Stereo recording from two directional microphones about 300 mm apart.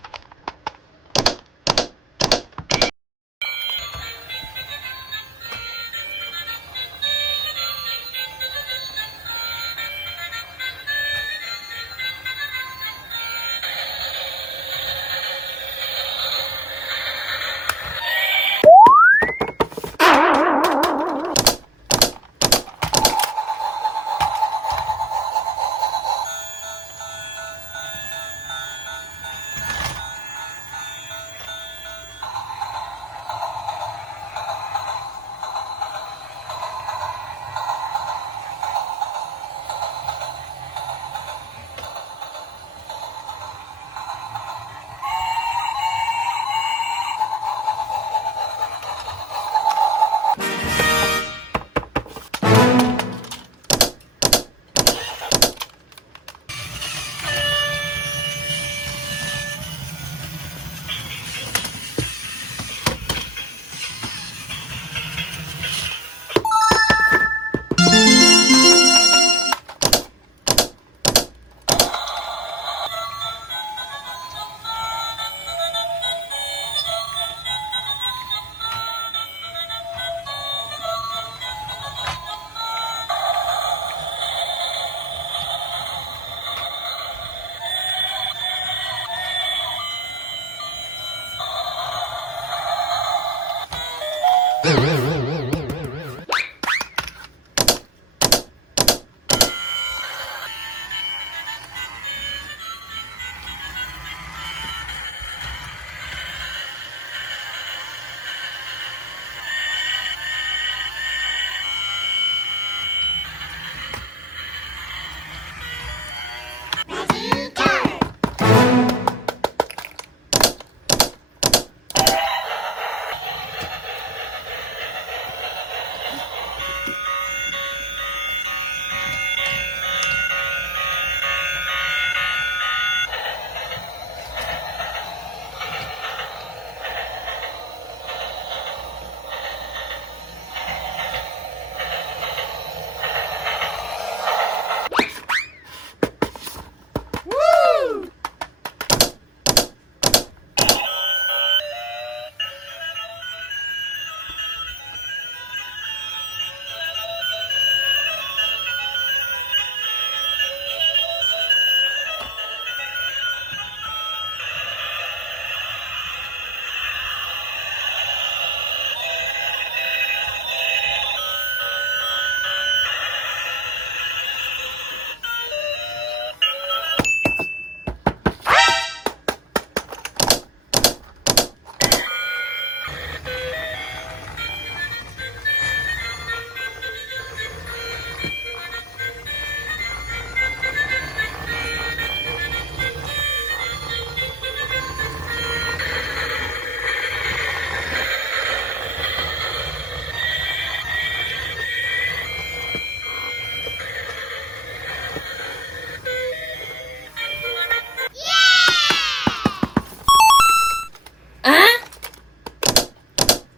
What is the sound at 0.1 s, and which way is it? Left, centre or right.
Clip-clop, centre.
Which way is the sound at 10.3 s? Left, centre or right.
Centre.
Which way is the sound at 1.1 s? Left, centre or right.
Centre.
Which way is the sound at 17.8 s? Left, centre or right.
Centre.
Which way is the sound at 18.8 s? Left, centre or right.
Centre.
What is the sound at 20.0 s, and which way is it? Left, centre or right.
Typewriter, centre.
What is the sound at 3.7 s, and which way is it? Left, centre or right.
Fire alarm, centre.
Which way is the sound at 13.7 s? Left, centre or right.
Right.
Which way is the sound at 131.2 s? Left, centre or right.
Centre.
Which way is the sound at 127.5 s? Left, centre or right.
Centre.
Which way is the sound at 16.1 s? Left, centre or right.
Centre.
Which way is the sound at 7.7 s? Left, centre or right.
Right.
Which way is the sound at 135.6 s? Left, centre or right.
Centre.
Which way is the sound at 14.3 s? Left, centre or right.
Centre.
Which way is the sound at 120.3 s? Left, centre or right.
Centre.